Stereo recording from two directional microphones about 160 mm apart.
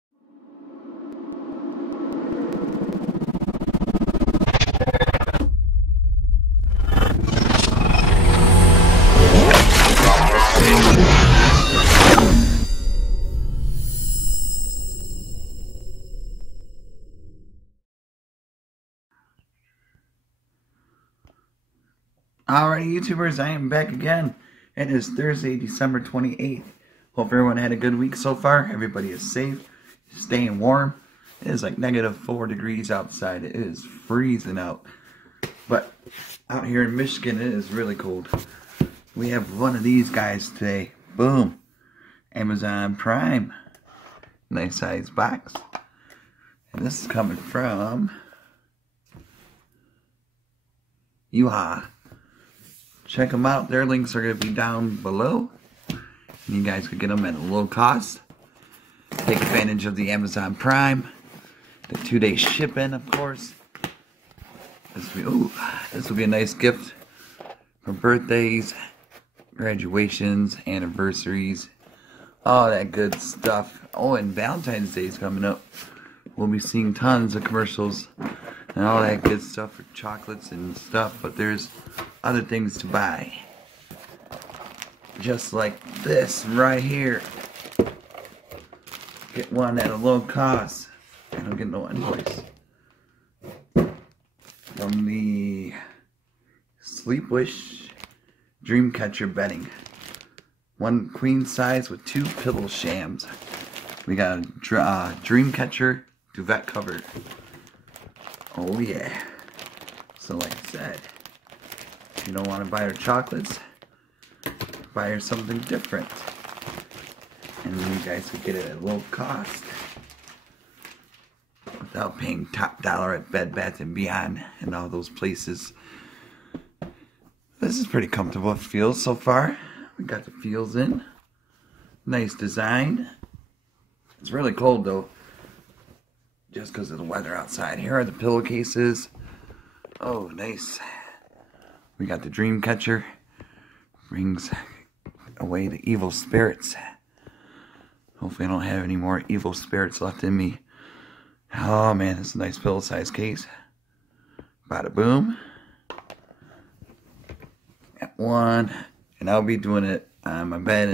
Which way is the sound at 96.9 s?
10° right (ahead or behind).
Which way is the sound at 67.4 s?
5° left (ahead or behind).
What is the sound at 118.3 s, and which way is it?
Speech, 30° right (ahead or behind).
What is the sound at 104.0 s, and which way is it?
Speech, 5° left (ahead or behind).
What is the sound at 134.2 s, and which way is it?
Speech, 10° right (ahead or behind).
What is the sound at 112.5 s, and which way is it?
Speech, 5° right (ahead or behind).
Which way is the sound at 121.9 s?
5° right (ahead or behind).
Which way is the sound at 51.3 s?
20° right (ahead or behind).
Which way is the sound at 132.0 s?
5° right (ahead or behind).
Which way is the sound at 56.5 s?
5° left (ahead or behind).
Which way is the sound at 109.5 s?
40° right (ahead or behind).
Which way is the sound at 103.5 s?
20° left (ahead or behind).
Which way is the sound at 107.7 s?
40° right (ahead or behind).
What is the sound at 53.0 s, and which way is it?
Speech, 5° right (ahead or behind).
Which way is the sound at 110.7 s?
10° right (ahead or behind).